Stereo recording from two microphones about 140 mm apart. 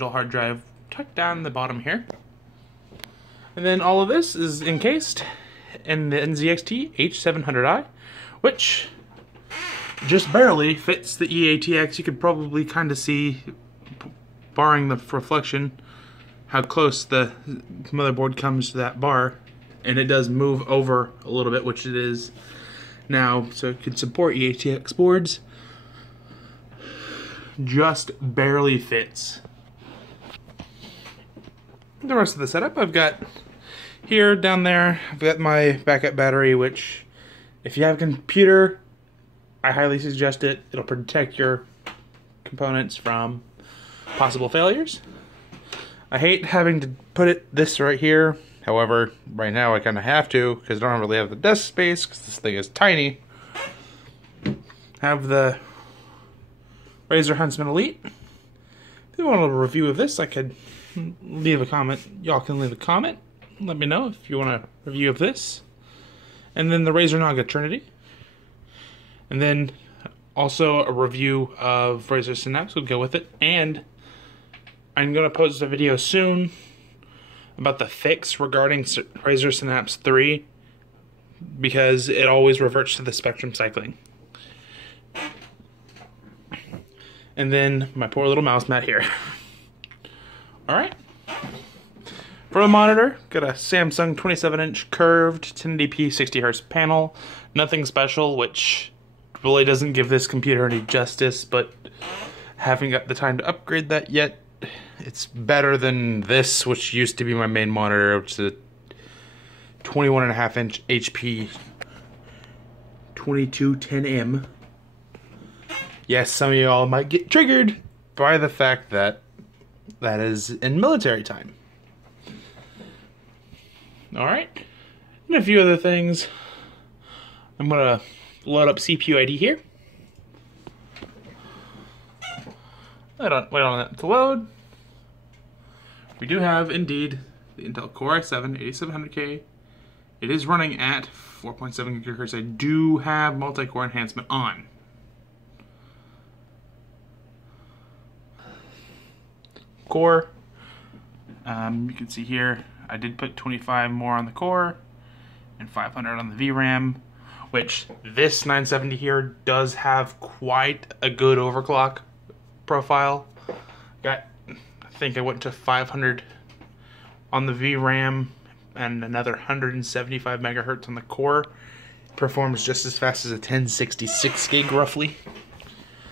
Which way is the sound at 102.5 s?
15° right (ahead or behind).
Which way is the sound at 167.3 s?
Centre (ahead or behind).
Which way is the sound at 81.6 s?
65° right (ahead or behind).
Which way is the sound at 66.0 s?
40° right (ahead or behind).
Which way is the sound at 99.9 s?
20° right (ahead or behind).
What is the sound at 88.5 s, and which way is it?
Speech, 25° right (ahead or behind).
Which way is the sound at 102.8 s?
10° right (ahead or behind).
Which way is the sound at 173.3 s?
15° right (ahead or behind).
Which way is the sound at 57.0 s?
20° right (ahead or behind).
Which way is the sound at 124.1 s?
60° right (ahead or behind).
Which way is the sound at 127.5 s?
75° right (ahead or behind).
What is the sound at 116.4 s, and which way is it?
Speech, 30° right (ahead or behind).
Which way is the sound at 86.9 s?
45° right (ahead or behind).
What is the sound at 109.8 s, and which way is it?
Speech, 15° right (ahead or behind).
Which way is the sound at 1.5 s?
5° left (ahead or behind).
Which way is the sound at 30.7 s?
35° right (ahead or behind).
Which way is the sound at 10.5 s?
15° right (ahead or behind).